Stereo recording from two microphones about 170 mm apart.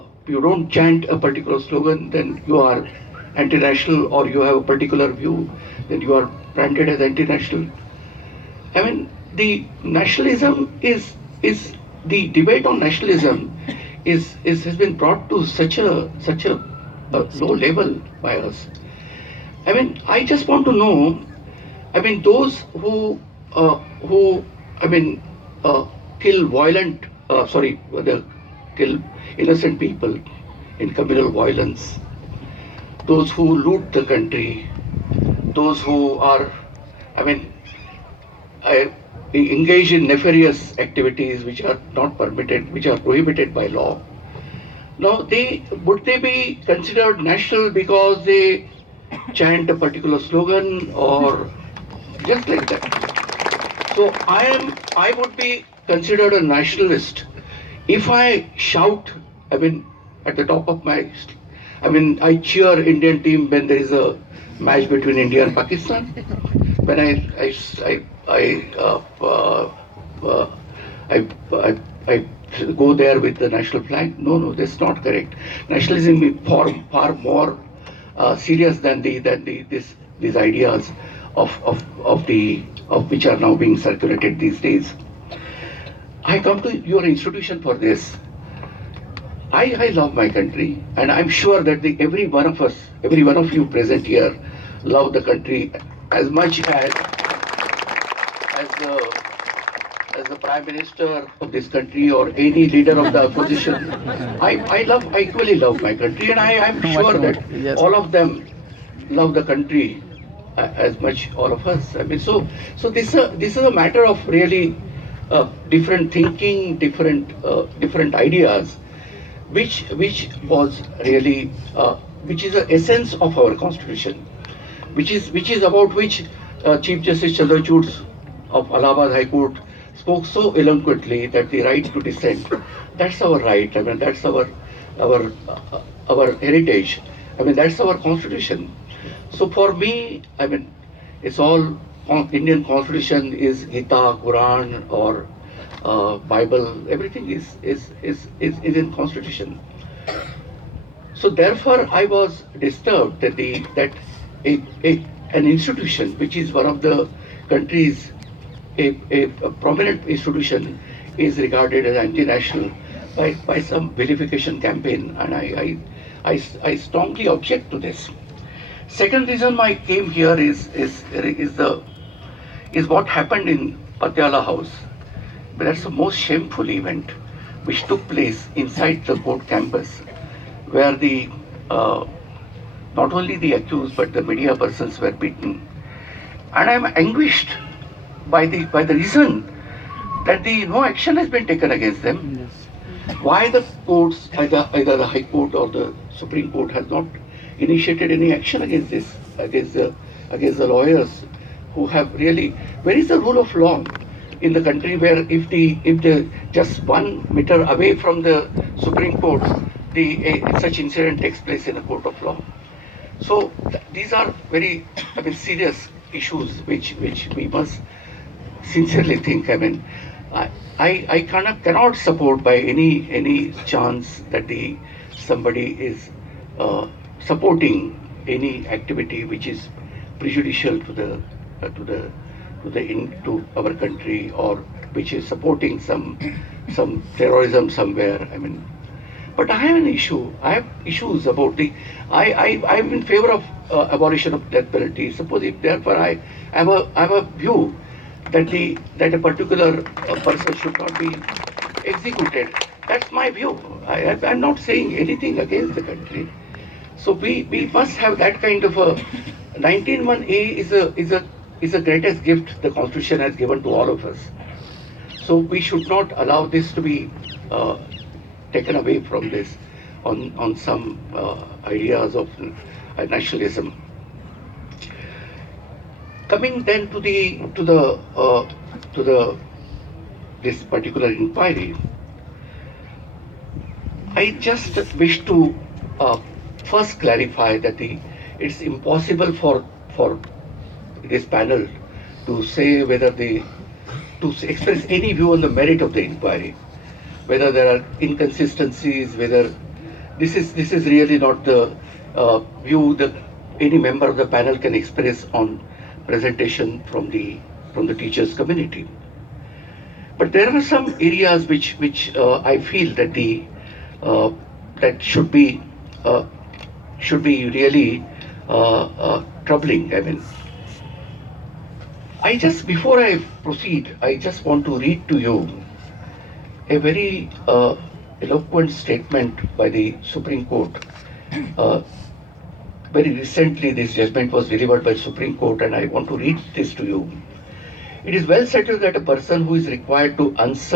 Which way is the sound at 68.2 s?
55° left (ahead or behind).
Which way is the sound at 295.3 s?
50° left (ahead or behind).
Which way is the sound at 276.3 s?
50° left (ahead or behind).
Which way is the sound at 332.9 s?
50° left (ahead or behind).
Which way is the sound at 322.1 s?
50° left (ahead or behind).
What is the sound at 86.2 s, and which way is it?
A man's voice, 55° left (ahead or behind).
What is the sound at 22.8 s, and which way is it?
A man's voice, 50° left (ahead or behind).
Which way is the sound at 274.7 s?
50° left (ahead or behind).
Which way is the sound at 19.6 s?
50° left (ahead or behind).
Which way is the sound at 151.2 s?
50° left (ahead or behind).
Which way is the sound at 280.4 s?
50° left (ahead or behind).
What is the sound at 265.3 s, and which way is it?
Speech, 50° left (ahead or behind).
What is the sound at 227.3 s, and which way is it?
A man's voice, 50° left (ahead or behind).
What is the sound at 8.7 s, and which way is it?
A man's voice, 50° left (ahead or behind).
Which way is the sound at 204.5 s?
50° left (ahead or behind).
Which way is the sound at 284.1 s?
50° left (ahead or behind).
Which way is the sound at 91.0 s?
55° left (ahead or behind).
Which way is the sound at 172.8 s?
Centre (ahead or behind).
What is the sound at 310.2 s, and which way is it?
A man's voice, 50° left (ahead or behind).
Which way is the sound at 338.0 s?
50° left (ahead or behind).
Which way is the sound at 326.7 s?
50° left (ahead or behind).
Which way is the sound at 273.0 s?
50° left (ahead or behind).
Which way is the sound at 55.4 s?
50° left (ahead or behind).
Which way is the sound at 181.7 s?
5° left (ahead or behind).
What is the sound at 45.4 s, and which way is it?
A man's voice, 45° left (ahead or behind).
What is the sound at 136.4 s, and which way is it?
A man's voice, 45° left (ahead or behind).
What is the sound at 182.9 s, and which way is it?
Speech, 5° left (ahead or behind).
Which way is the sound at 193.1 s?
15° left (ahead or behind).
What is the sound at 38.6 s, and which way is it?
A man's voice, 50° left (ahead or behind).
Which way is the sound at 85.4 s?
55° left (ahead or behind).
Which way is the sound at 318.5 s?
50° left (ahead or behind).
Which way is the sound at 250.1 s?
50° left (ahead or behind).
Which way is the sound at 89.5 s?
55° left (ahead or behind).